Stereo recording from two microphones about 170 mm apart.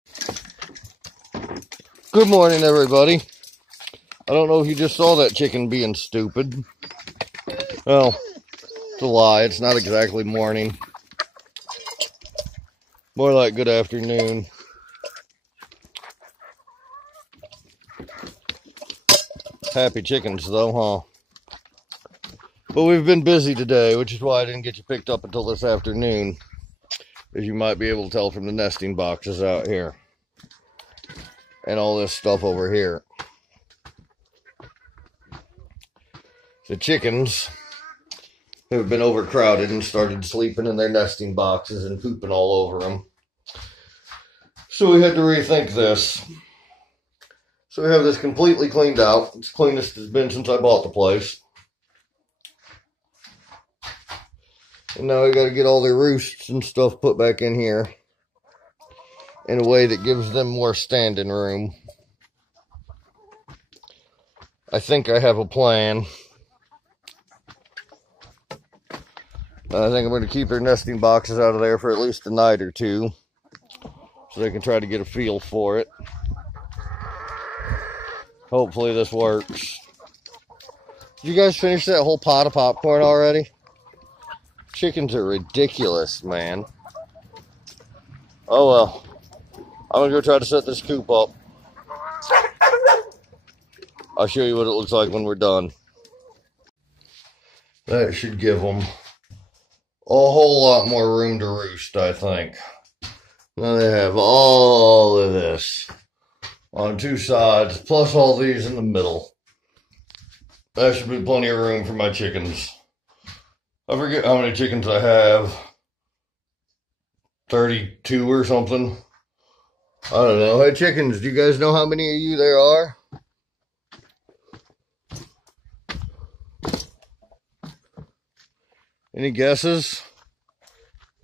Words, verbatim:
Good morning, everybody. I don't know if you just saw that chicken being stupid. Well, it's a lie. It's not exactly morning. More like good afternoon. Happy chickens, though, huh? But we've been busy today, which is why I didn't get you picked up until this afternoon, as you might be able to tell from the nesting boxes out here. And all this stuff over here. The chickens have been overcrowded and started sleeping in their nesting boxes and pooping all over them. So we had to rethink this. So we have this completely cleaned out. It's the cleanest it's been since I bought the place. And now we got to get all their roosts and stuff put back in here in a way that gives them more standing room. I think I have a plan. I think I'm going to keep their nesting boxes out of there for at least a night or two, so they can try to get a feel for it. Hopefully this works. Did you guys finish that whole pot of popcorn already? Chickens are ridiculous, man. Oh well. I'm going to go try to set this coop up. I'll show you what it looks like when we're done. That should give them a whole lot more room to roost, I think. Now they have all of this on two sides, plus all these in the middle. That should be plenty of room for my chickens. I forget how many chickens I have. thirty-two or something. I don't know. Hey, chickens, do you guys know how many of you there are? Any guesses?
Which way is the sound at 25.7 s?
20° right (ahead or behind).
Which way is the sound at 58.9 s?
5° left (ahead or behind).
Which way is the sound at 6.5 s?
90° right.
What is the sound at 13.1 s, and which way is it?
Speech, centre (ahead or behind).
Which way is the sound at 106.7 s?
Centre (ahead or behind).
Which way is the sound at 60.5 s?
15° right (ahead or behind).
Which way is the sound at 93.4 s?
70° left (ahead or behind).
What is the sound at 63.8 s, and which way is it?
Bathtub, 5° right (ahead or behind).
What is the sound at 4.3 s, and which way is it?
Speech, 5° right (ahead or behind).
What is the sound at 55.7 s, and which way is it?
Speech, 25° left (ahead or behind).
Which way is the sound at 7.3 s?
70° right (ahead or behind).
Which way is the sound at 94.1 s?
Centre (ahead or behind).